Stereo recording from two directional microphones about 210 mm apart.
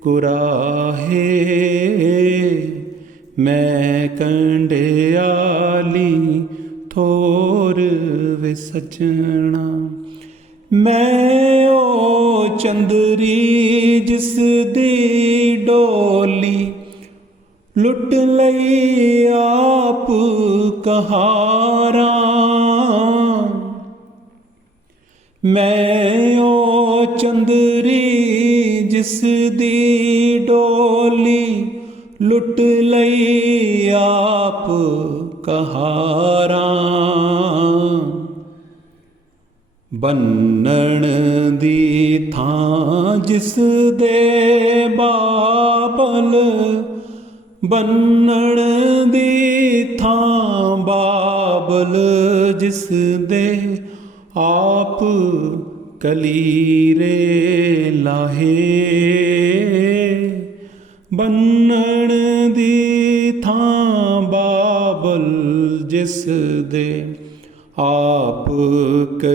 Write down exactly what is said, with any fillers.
ਕੁਰਾਹੇ ਮੈਂ ਕੰਡਿਆਲੀ ਥੋਰ ਵੇ ਸਜਣਾ, ਮੈਂ ਓ ਚੰਦਰੀ ਜਿਸ ਦੀ ਡੋਲੀ ਲੁੱਟ ਲਈ ਆਪ ਕਹਾਰਾਂ, ਮੈਂ ਓ ਚੰਦਰੀ ਜਿਸ ਦੀ ਡੋਲੀ ਲੁੱਟ ਲਈ ਆਪ ਕਹਾਰਾਂ, ਬੰਨਣ ਦੀ ਥਾਂ ਜਿਸ ਦੇ ਬਾਬਲ, ਬੰਨਣ ਦੀ ਥਾਂ ਬਾਬਲ ਜਿਸ ਦੇ ਆਪ ਕਲੀਰੇ ਲਾਹੇ, ਬੰਨਣ ਦੀ ਥਾਂ ਬਾਬਲ ਜਿਸ ਦੇ ਆਪ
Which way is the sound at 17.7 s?
30° right (ahead or behind).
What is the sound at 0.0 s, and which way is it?
Mantra, 40° right (ahead or behind).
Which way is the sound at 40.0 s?
25° right (ahead or behind).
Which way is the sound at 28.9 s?
30° right (ahead or behind).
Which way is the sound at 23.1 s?
30° right (ahead or behind).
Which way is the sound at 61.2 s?
35° right (ahead or behind).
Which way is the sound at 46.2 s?
25° right (ahead or behind).